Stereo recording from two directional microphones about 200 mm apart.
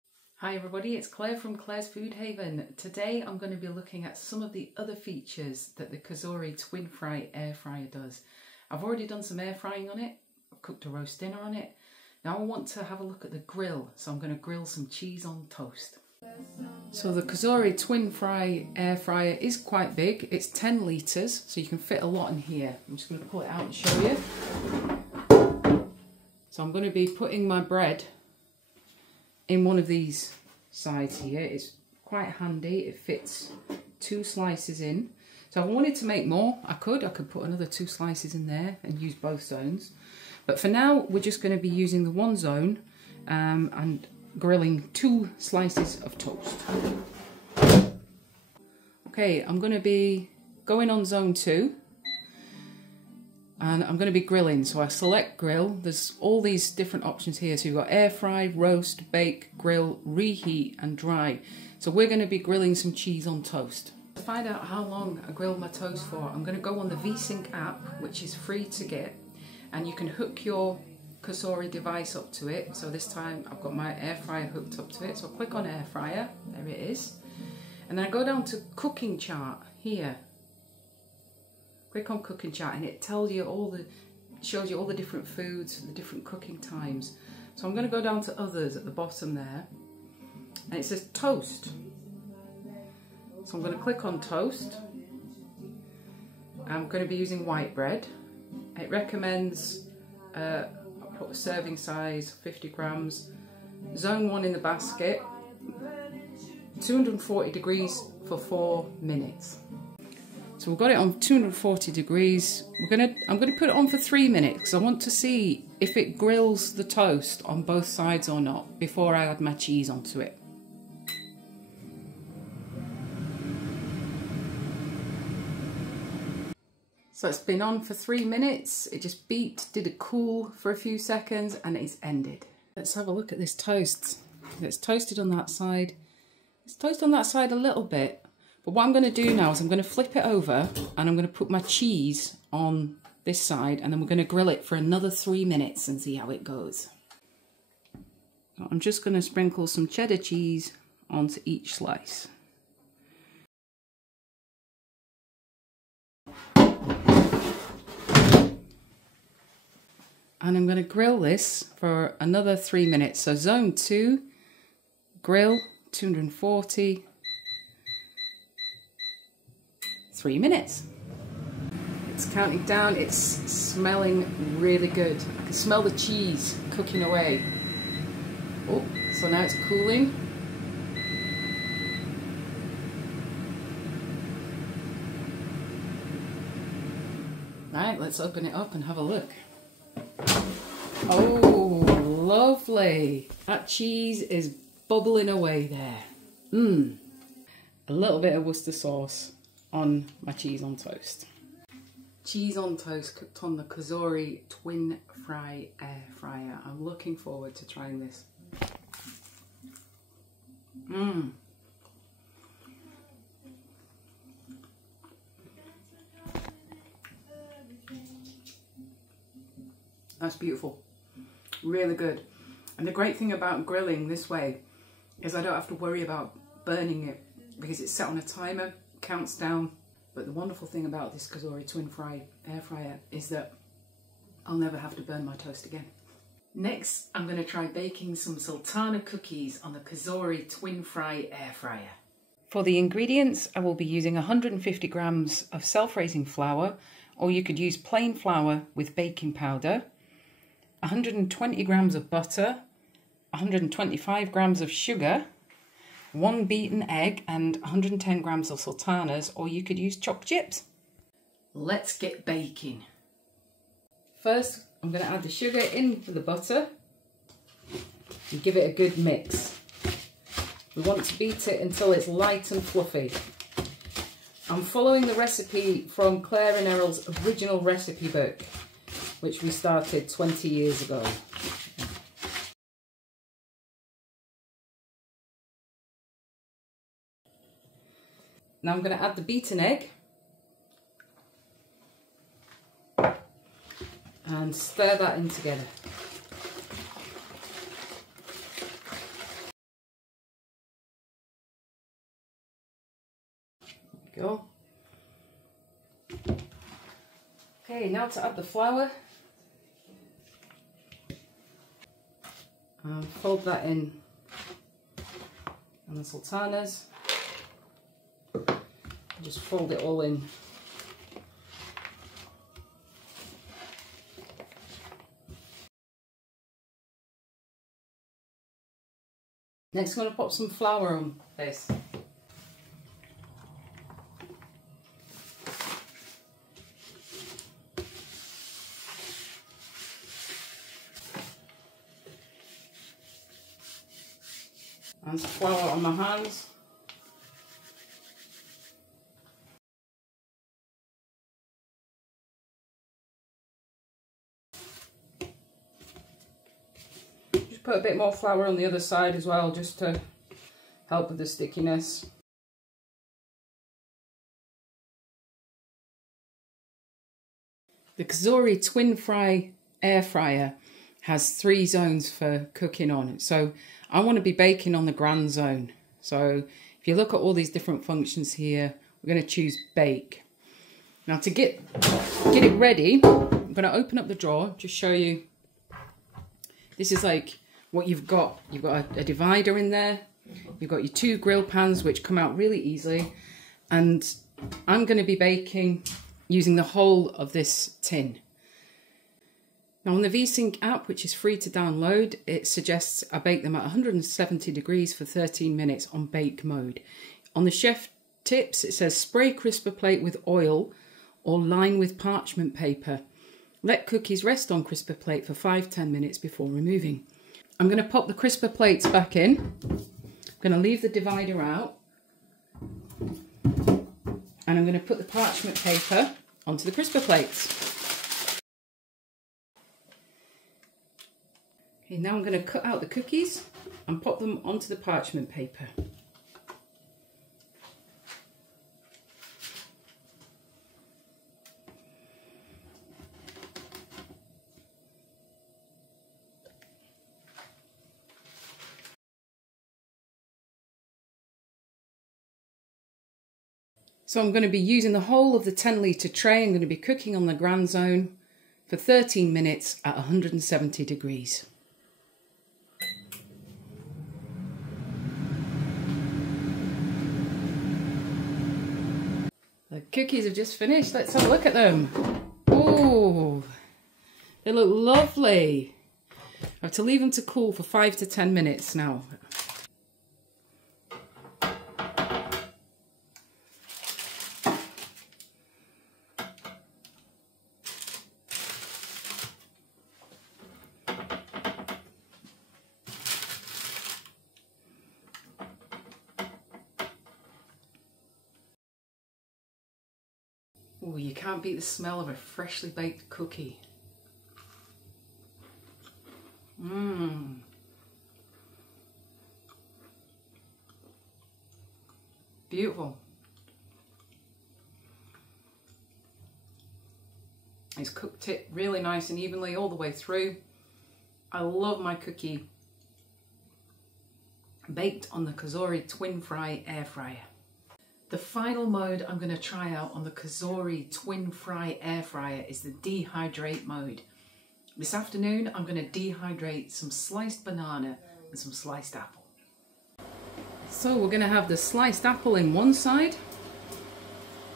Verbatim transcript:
Hi everybody, it's Claire from Claire's Food Haven. Today I'm going to be looking at some of the other features that the Cazori Twin Fry air fryer does. I've already done some air frying on it, I've cooked a roast dinner on it. Now I want to have a look at the grill, so I'm going to grill some cheese on toast. So the Cazori Twin Fry air fryer is quite big, it's ten litres, so you can fit a lot in here. I'm just going to pull it out and show you. So I'm going to be putting my bread in one of these sides here. It's quite handy, it fits two slices in. So if I wanted to make more, I could. I could put another two slices in there and use both zones. But for now, we're just going to be using the one zone um, and grilling two slices of toast. Okay, I'm going to be going on zone two. And I'm going to be grilling, so I select grill. There's all these different options here. So you've got air fry, roast, bake, grill, reheat and dry. So we're going to be grilling some cheese on toast. To find out how long I grill my toast for, I'm going to go on the VSync app, which is free to get. And you can hook your Cazori device up to it. So this time I've got my air fryer hooked up to it. So I'll click on air fryer, there it is. And then I go down to cooking chart here. Click on cooking chart and it tells you all the, shows you all the different foods, the different cooking times. So I'm going to go down to others at the bottom there, and it says toast. So I'm going to click on toast. I'm going to be using white bread. It recommends, uh, I'll put a serving size, fifty grams, zone one in the basket, two hundred forty degrees for four minutes. So we've got it on two hundred forty degrees. We're gonna, I'm going to put it on for three minutes because I want to see if it grills the toast on both sides or not before I add my cheese onto it. So it's been on for three minutes. It just beeped, did a cool for a few seconds and it's ended. Let's have a look at this toast. It's toasted on that side. It's toasted on that side a little bit. But what I'm going to do now is I'm going to flip it over and I'm going to put my cheese on this side and then we're going to grill it for another three minutes and see how it goes. So I'm just going to sprinkle some cheddar cheese onto each slice. And I'm going to grill this for another three minutes. So zone two, grill, two hundred forty. Three minutes. It's counting down, it's smelling really good. I can smell the cheese cooking away. Oh, so now it's cooling. Right, let's open it up and have a look. Oh, lovely. That cheese is bubbling away there. Mmm. A little bit of Worcester sauce on my cheese on toast. Cheese on toast cooked on the Cazori Twin Fry air fryer. I'm looking forward to trying this. Mmm. That's beautiful. Really good. And the great thing about grilling this way is I don't have to worry about burning it because it's set on a timer. Counts down. But the wonderful thing about this Cazori Twin Fry air fryer is that I'll never have to burn my toast again. Next, I'm going to try baking some sultana cookies on the Cazori Twin Fry air fryer. For the ingredients, I will be using one hundred fifty grams of self-raising flour, or you could use plain flour with baking powder, one hundred twenty grams of butter, one hundred twenty-five grams of sugar, one beaten egg and one hundred ten grams of sultanas, or you could use chopped chips. Let's get baking. First, I'm going to add the sugar into the butter and give it a good mix. We want to beat it until it's light and fluffy. I'm following the recipe from Claire and Errol's original recipe book, which we started twenty years ago. Now I'm going to add the beaten egg and stir that in together. There we go. Okay, now to add the flour. And fold that in on the sultanas. Just fold it all in. Next I'm going to pop some flour on this. And some flour on my hands. Put a bit more flour on the other side as well, just to help with the stickiness. The Cazori Twin Fry air fryer has three zones for cooking on it. So I want to be baking on the grand zone. So if you look at all these different functions here, we're going to choose bake. Now to get, get it ready, I'm going to open up the drawer, just show you. This is like what you've got. You've got a, a divider in there. You've got your two grill pans, which come out really easily. And I'm going to be baking using the whole of this tin. Now on the VSync app, which is free to download, it suggests I bake them at one hundred seventy degrees for thirteen minutes on bake mode. On the chef tips, it says spray crisper plate with oil or line with parchment paper. Let cookies rest on crisper plate for five to ten minutes before removing. I'm going to pop the crisper plates back in. I'm going to leave the divider out. And I'm going to put the parchment paper onto the crisper plates. Okay, now I'm going to cut out the cookies and pop them onto the parchment paper. So I'm going to be using the whole of the ten litre tray. I'm going to be cooking on the grand zone for thirteen minutes at one hundred seventy degrees. The cookies have just finished. Let's have a look at them. Oh, they look lovely. I have to leave them to cool for five to ten minutes now. Oh, you can't beat the smell of a freshly baked cookie. Mmm. Beautiful. It's cooked it really nice and evenly all the way through. I love my cookie baked on the Cazori Twin Fry air fryer. The final mode I'm going to try out on the Cazori Twin Fry air fryer is the dehydrate mode. This afternoon I'm going to dehydrate some sliced banana and some sliced apple. So we're going to have the sliced apple in one side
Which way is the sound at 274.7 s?
25° left (ahead or behind).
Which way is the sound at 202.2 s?
20° left (ahead or behind).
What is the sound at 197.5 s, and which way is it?
Speech, 35° right (ahead or behind).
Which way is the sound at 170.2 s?
40° right (ahead or behind).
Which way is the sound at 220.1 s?
15° left (ahead or behind).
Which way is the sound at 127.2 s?
15° right (ahead or behind).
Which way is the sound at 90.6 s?
5° left (ahead or behind).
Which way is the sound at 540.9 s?
55° right (ahead or behind).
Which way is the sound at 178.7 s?
20° right (ahead or behind).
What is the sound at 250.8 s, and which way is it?
Speech, centre (ahead or behind).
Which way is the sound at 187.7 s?
25° right (ahead or behind).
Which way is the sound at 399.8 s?
40° right (ahead or behind).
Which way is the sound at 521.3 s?
5° left (ahead or behind).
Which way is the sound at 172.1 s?
15° right (ahead or behind).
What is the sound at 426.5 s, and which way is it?
Speech, 40° right (ahead or behind).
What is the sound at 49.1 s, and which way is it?
Speech, 40° right (ahead or behind).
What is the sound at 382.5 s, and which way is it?
Speech, 50° right (ahead or behind).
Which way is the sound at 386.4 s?
35° right (ahead or behind).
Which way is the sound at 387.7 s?
40° right (ahead or behind).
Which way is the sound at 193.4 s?
35° right (ahead or behind).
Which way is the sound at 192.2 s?
50° right (ahead or behind).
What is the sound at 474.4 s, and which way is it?
Speech, 30° right (ahead or behind).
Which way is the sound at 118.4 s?
40° right (ahead or behind).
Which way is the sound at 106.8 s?
15° left (ahead or behind).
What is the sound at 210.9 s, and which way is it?
Speech, 10° left (ahead or behind).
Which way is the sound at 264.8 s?
25° left (ahead or behind).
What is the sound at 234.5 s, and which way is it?
Speech, 15° left (ahead or behind).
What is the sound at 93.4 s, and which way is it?
Speech, 10° left (ahead or behind).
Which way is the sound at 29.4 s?
45° right (ahead or behind).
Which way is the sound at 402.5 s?
40° right (ahead or behind).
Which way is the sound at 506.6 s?
5° left (ahead or behind).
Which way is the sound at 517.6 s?
Centre (ahead or behind).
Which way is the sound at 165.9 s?
50° right (ahead or behind).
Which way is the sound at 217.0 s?
10° left (ahead or behind).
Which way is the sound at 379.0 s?
45° right (ahead or behind).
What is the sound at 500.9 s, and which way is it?
Speech, centre (ahead or behind).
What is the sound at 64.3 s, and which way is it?
Speech, centre (ahead or behind).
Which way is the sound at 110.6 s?
45° right (ahead or behind).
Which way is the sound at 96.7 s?
10° left (ahead or behind).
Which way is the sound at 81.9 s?
10° left (ahead or behind).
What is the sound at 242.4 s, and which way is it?
Speech, 5° right (ahead or behind).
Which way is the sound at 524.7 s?
5° left (ahead or behind).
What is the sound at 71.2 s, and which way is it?
Speech, centre (ahead or behind).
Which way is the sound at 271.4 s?
25° left (ahead or behind).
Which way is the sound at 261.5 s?
5° left (ahead or behind).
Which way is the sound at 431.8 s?
40° right (ahead or behind).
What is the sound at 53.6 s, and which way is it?
Speech, 40° right (ahead or behind).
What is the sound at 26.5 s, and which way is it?
Speech, 35° right (ahead or behind).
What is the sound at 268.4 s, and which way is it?
Speech, 25° left (ahead or behind).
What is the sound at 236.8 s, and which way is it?
Speech, 10° left (ahead or behind).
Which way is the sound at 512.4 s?
5° left (ahead or behind).